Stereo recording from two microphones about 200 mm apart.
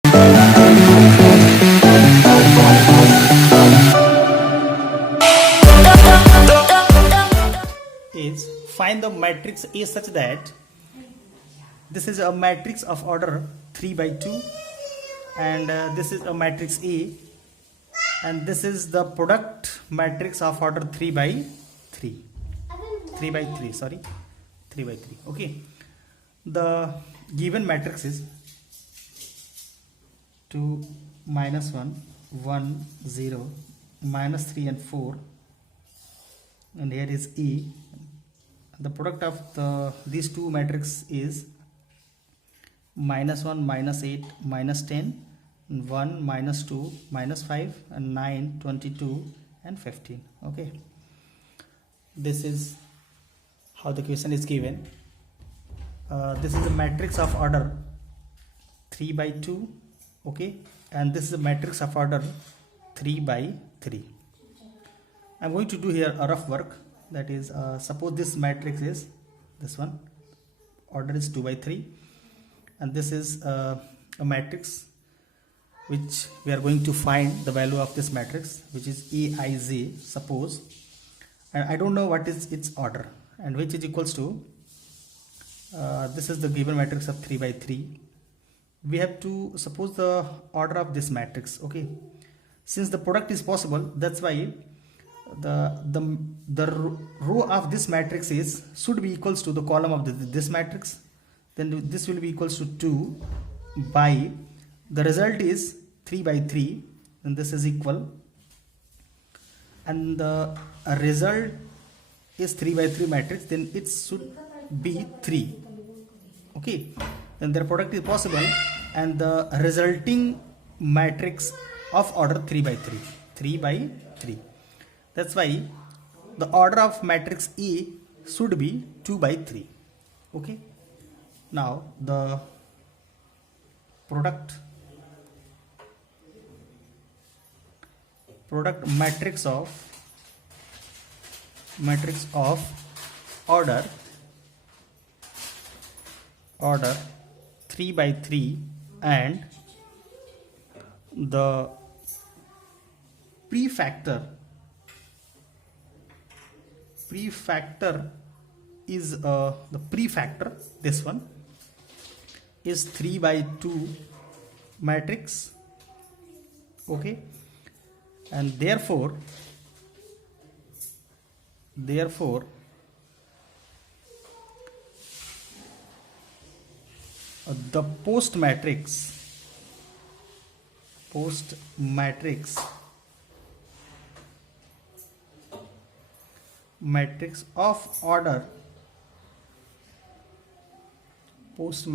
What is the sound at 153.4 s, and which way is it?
Speech, 50° right (ahead or behind).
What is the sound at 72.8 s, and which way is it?
Speech, 50° right (ahead or behind).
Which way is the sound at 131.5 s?
50° right (ahead or behind).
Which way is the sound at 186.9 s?
45° right (ahead or behind).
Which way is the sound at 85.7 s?
50° right (ahead or behind).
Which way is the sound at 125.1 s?
50° right (ahead or behind).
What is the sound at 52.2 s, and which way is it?
Speech, 35° right (ahead or behind).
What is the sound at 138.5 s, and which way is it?
Speech, 50° right (ahead or behind).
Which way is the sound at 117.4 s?
50° right (ahead or behind).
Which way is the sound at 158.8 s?
45° right (ahead or behind).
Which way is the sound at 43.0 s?
50° right (ahead or behind).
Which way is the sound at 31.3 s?
55° right (ahead or behind).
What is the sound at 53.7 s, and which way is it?
Speech, 35° right (ahead or behind).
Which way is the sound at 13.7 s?
50° right (ahead or behind).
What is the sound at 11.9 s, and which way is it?
Speech, 50° right (ahead or behind).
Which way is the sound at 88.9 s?
50° right (ahead or behind).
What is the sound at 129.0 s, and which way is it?
Speech, 55° right (ahead or behind).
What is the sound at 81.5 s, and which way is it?
Speech, 50° right (ahead or behind).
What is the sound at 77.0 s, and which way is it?
Speech, 50° right (ahead or behind).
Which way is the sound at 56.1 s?
55° right (ahead or behind).